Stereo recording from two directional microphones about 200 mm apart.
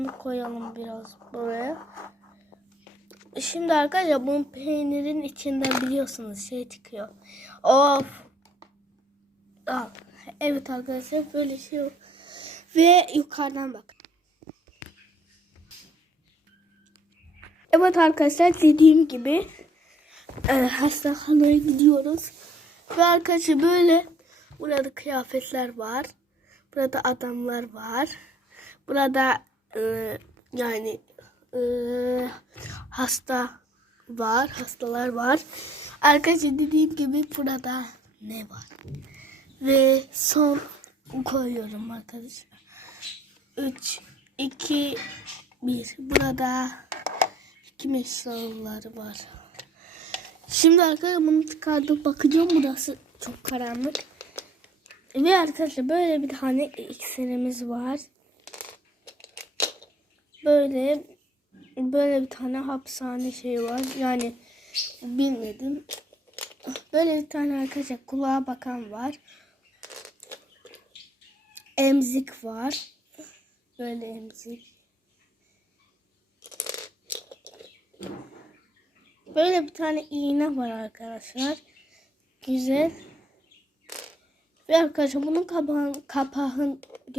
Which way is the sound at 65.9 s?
10° left (ahead or behind).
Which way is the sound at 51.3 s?
10° right (ahead or behind).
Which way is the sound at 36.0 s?
10° right (ahead or behind).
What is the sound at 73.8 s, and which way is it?
Speech, 10° right (ahead or behind).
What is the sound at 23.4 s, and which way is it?
Speech, centre (ahead or behind).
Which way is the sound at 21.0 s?
20° right (ahead or behind).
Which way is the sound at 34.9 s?
5° left (ahead or behind).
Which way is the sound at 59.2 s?
15° left (ahead or behind).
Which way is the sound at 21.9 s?
25° right (ahead or behind).